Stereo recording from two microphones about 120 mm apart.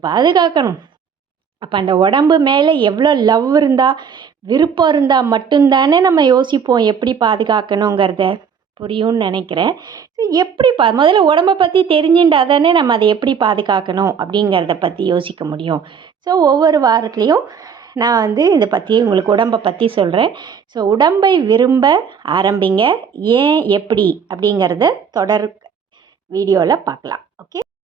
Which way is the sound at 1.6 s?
45° right (ahead or behind).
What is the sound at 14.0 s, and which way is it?
A woman's voice, 35° right (ahead or behind).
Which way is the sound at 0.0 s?
40° right (ahead or behind).